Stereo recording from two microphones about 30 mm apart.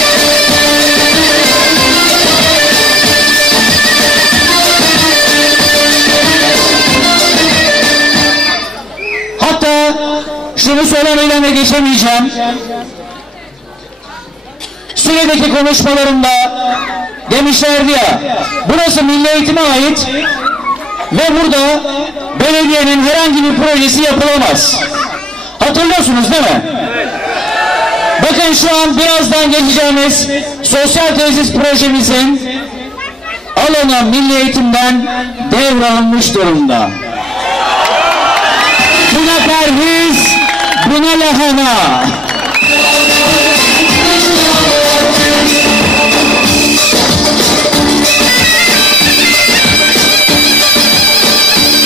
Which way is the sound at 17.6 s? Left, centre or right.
Centre.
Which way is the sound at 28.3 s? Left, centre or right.
Left.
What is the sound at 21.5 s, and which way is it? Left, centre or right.
A man's voice, centre.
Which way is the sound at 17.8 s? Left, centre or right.
Centre.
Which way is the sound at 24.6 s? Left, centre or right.
Left.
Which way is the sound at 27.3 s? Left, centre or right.
Centre.